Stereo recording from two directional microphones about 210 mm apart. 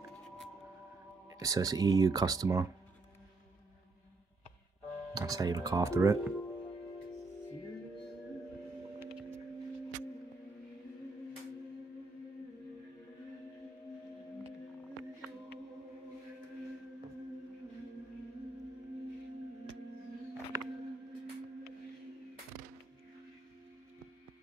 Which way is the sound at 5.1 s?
15° right (ahead or behind).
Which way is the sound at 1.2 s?
15° right (ahead or behind).